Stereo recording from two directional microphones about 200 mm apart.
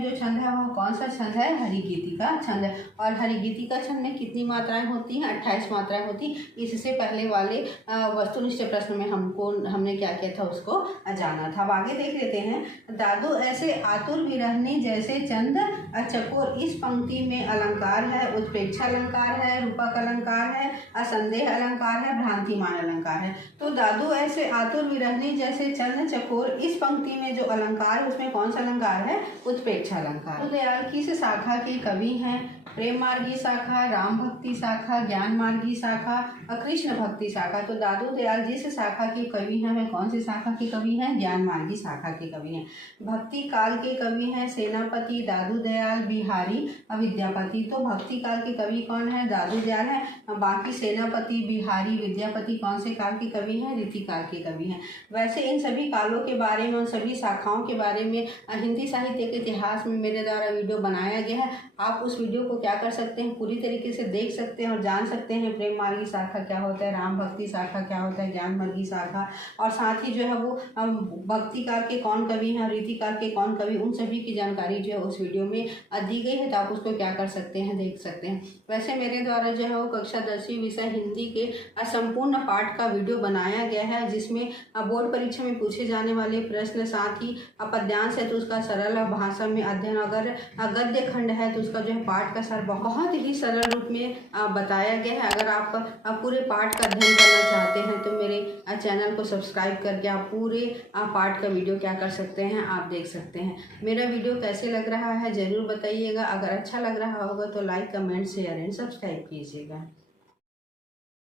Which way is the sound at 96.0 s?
20° left (ahead or behind).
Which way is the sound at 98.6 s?
20° left (ahead or behind).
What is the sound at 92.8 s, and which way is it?
A woman's voice, 20° left (ahead or behind).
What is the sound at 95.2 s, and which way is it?
Bell, centre (ahead or behind).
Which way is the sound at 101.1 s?
20° left (ahead or behind).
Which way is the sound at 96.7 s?
Centre (ahead or behind).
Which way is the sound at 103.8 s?
20° left (ahead or behind).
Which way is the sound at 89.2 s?
20° left (ahead or behind).